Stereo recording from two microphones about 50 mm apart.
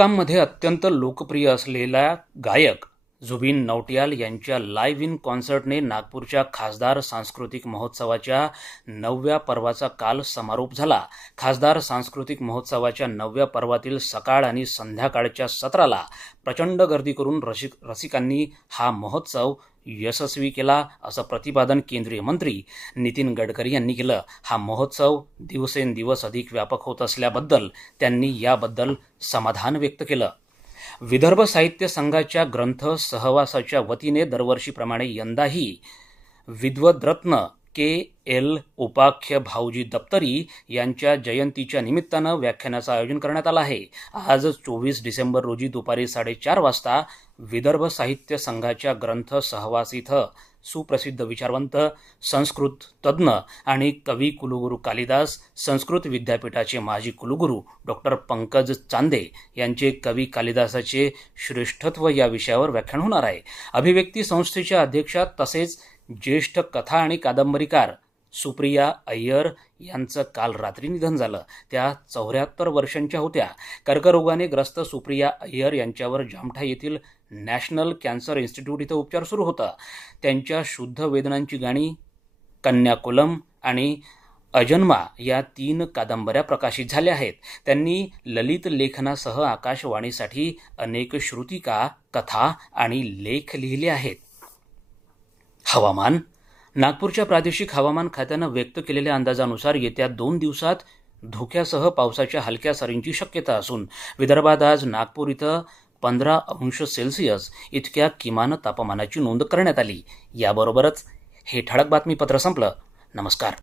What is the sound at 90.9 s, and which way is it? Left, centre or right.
Speech, centre.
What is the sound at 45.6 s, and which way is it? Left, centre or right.
Speech, centre.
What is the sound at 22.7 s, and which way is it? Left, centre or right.
Speech, centre.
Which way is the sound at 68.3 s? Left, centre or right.
Centre.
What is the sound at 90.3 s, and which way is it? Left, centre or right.
Speech, left.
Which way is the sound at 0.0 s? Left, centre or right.
Centre.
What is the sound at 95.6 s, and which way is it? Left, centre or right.
Speech, centre.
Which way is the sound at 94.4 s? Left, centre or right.
Left.